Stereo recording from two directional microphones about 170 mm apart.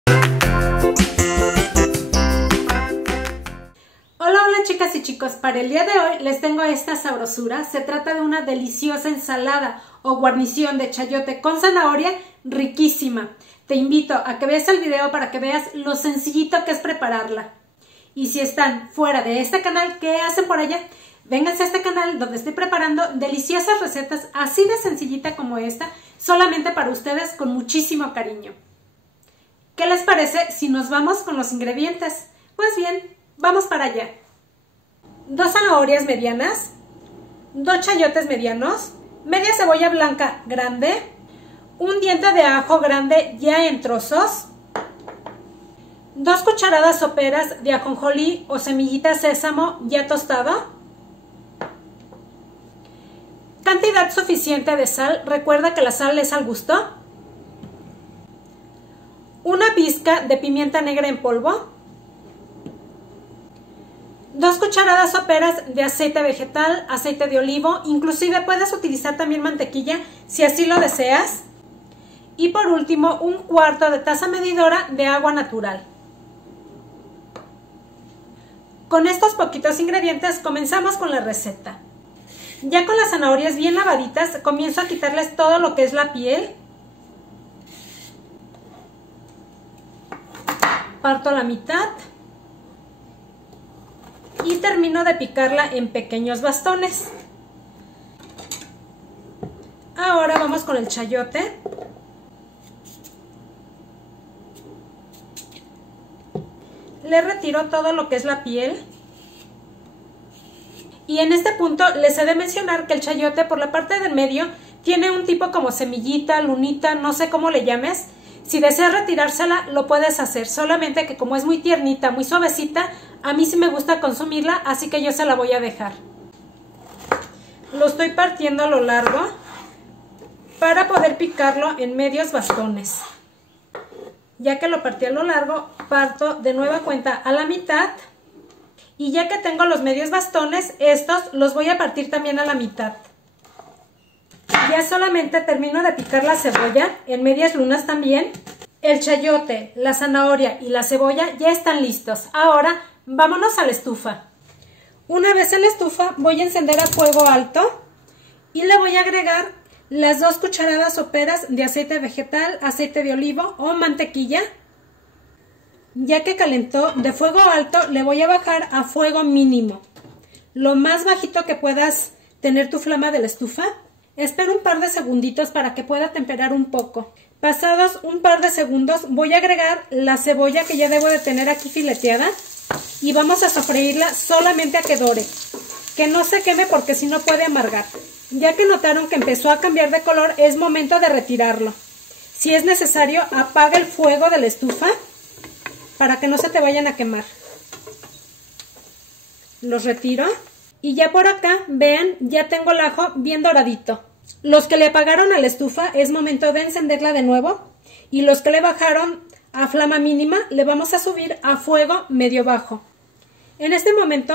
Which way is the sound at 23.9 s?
5° right (ahead or behind).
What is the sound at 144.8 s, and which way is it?
A woman's voice, 10° left (ahead or behind).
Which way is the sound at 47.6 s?
Centre (ahead or behind).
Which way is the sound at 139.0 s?
Centre (ahead or behind).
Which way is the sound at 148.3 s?
5° right (ahead or behind).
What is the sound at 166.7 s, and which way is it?
Speech, 45° left (ahead or behind).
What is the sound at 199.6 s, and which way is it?
A woman's voice, 50° left (ahead or behind).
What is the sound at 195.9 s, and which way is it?
A woman's voice, 45° left (ahead or behind).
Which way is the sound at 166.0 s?
45° left (ahead or behind).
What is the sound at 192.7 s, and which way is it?
A woman's voice, 45° left (ahead or behind).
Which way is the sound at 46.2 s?
Centre (ahead or behind).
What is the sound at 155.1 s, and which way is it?
A woman's voice, 55° left (ahead or behind).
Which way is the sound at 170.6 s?
45° left (ahead or behind).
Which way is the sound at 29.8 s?
5° right (ahead or behind).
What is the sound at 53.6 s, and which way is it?
A woman's voice, centre (ahead or behind).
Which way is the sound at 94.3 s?
Centre (ahead or behind).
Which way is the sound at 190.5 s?
45° left (ahead or behind).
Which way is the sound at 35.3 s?
5° left (ahead or behind).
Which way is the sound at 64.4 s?
Centre (ahead or behind).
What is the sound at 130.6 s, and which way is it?
A woman's voice, centre (ahead or behind).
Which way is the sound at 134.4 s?
Centre (ahead or behind).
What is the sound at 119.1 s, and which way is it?
A woman's voice, centre (ahead or behind).